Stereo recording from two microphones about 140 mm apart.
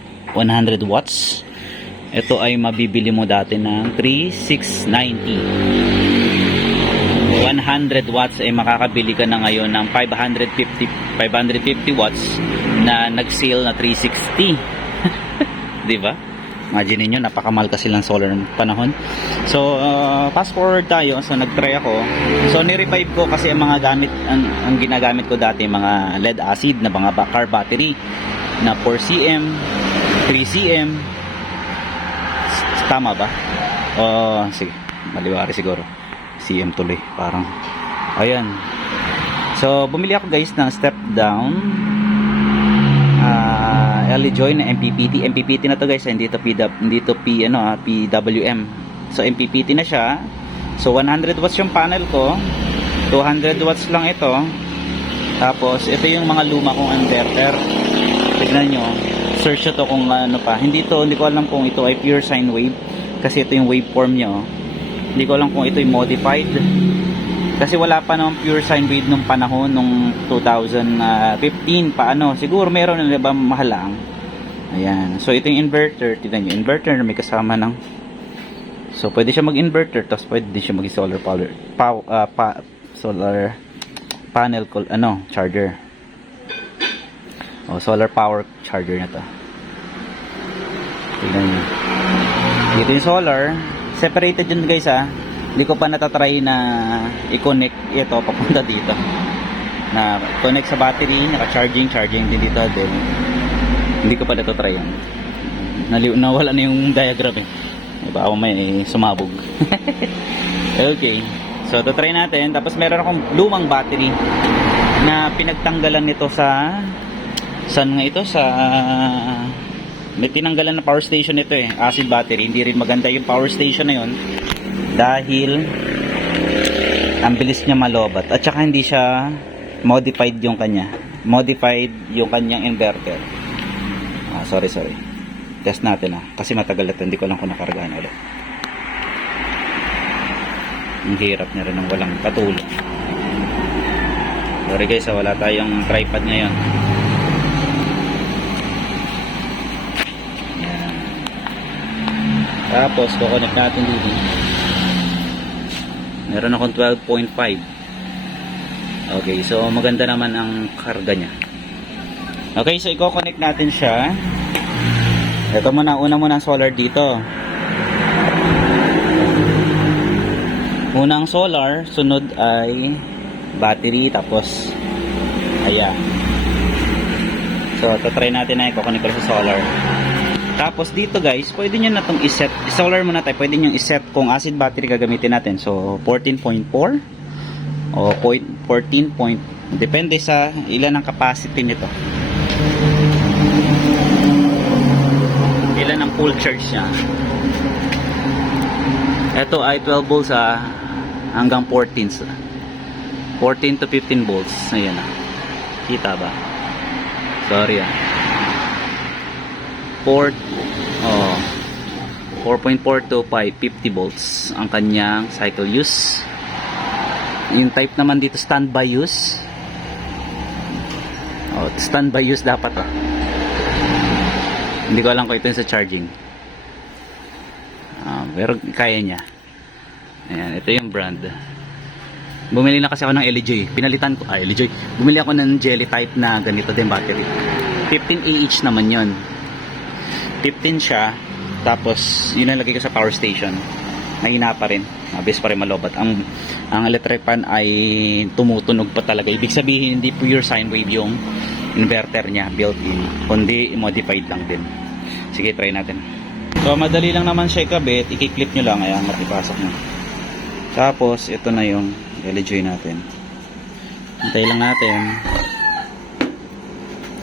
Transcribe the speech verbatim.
one hundred watts. Ito ay mabibili mo dati ng three thousand six hundred ninety. one hundred watts ay makakabili ka na ngayon ng five hundred fifty watts na nag-sale na three sixty. Diba? Imagine niyo, napakamahal kasi lang solar ng panahon. So, uh, fast forward tayo. So, nag-try ako. So, ni-revive ko kasi ang mga gamit, ang, ang ginagamit ko dati, mga lead acid na mga car battery na four cm, three cm. Tama ba? Oh, sige. Maliwari siguro. C M tuloy. Parang, ayan. So, bumili ako guys ng step down Uh, L E join na M P P T. M P P T na to guys, hindi to P, hindi to P, ano, ah, P W M. So M P P T na siya. So one hundred watts yung panel ko, two hundred watts lang ito. Tapos ito yung mga luma kong inverter. Tignan nyo, search to kung ano pa. Hindi to, hindi ko alam kung ito ay pure sine wave kasi ito yung waveform nya, oh. Hindi ko alam kung ito yung modified kasi wala pa naman pure sine wave nung panahon nung two thousand fifteen pa, ano, siguro meron na, diba, mahal lang. Ayan, so ito yung inverter. Tignan nyo, inverter na may kasama ng, so pwede siya mag-inverter, tapos pwede din siya mag-solar power, power uh, pa, solar panel, ano, charger. O, solar power charger na to. Tignan nyo, dito yung solar separated yun guys, ha. Hindi ko pa natatry na i-connect ito papunta dito, na connect sa battery, naka-charging, charging din dito din. Hindi ko pa natatry yan. Naliw, nawala na yung diagram eh. Baka may sumabog. Okay, so ito try natin. Tapos meron akong lumang battery na pinagtanggalan nito sa saan nga ito, sa uh, may tinanggalan na power station ito eh, acid battery. Hindi rin maganda yung power station na yun dahil ang bilis niya malobat at saka hindi siya modified yung kanya modified yung kanyang inverter. Ah, sorry sorry test natin ah, kasi matagal ito, hindi ko lang kung nakargaan ulit. Ang hirap niya rin ng walang katulong. Sorry guys, ah, wala tayong tripod ngayon. Yan. Tapos kukonect natin dito. Meron akong twelve point five. Okay, so maganda naman ang karga niya. Okay, so i-connect natin siya. Ito muna, una muna ang solar dito. Unang solar, sunod ay battery, tapos ayan. So, tatry natin na i-connect ko sa solar. Tapos dito guys, pwede nyo na itong iset, solar muna tayo, pwede nyo iset kung acid battery gagamitin natin. So, fourteen point four o fourteen point, depende sa ilan ang capacity nito. Ilan ang full charge niya. Ito ay twelve volts ah, hanggang fourteen. fourteen to fifteen volts. Ayan ah. Kita ba? Sorry ah. four oh four point four to fifty volts ang kanyang cycle use. Yung type naman dito standby use. Oh, standby use dapat oh. Hindi ko alam kung ito yung sa charging. Ah, pero kaya niya. Ayan, ito yung brand. Bumili na kasi ako ng L E J. Pinalitan ko, ah, L E J. Bumili ako ng jelly type na ganito din battery. fifteen A H naman 'yon. fifteen siya, tapos yun ang lagay ko sa power station. Mahina pa rin, mabilis pa rin malobat. Ang, ang electric fan ay tumutunog pa talaga. Ibig sabihin, hindi pure sine wave yung inverter niya built-in, kundi modified lang din. Sige, try natin. So, madali lang naman siya ikabit. I-clip nyo lang, ayan, matipasok nyo. Tapos, ito na yung L E J natin. Hintay lang natin.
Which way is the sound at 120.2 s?
35° left (ahead or behind).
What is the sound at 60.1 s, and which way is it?
Speech, 20° left (ahead or behind).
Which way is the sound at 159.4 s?
15° right (ahead or behind).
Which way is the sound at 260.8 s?
15° left (ahead or behind).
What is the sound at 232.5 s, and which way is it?
Speech, 10° left (ahead or behind).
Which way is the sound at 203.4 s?
10° left (ahead or behind).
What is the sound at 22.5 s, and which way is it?
A man's voice, 25° left (ahead or behind).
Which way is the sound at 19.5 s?
45° left (ahead or behind).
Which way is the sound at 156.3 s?
10° right (ahead or behind).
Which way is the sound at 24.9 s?
20° left (ahead or behind).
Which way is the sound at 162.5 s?
Centre (ahead or behind).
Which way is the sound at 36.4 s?
25° left (ahead or behind).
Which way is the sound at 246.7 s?
25° left (ahead or behind).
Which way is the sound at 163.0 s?
20° left (ahead or behind).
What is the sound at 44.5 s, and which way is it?
Speech, 20° left (ahead or behind).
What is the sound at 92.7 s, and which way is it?
Speech, 20° left (ahead or behind).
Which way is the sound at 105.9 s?
30° left (ahead or behind).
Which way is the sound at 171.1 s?
45° left (ahead or behind).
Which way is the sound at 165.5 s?
30° left (ahead or behind).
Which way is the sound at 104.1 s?
25° left (ahead or behind).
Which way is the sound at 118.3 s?
50° left (ahead or behind).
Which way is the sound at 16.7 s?
20° left (ahead or behind).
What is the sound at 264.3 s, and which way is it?
Chicken, 35° left (ahead or behind).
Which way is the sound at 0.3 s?
10° left (ahead or behind).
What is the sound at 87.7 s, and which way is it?
Speech, 15° left (ahead or behind).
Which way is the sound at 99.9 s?
25° left (ahead or behind).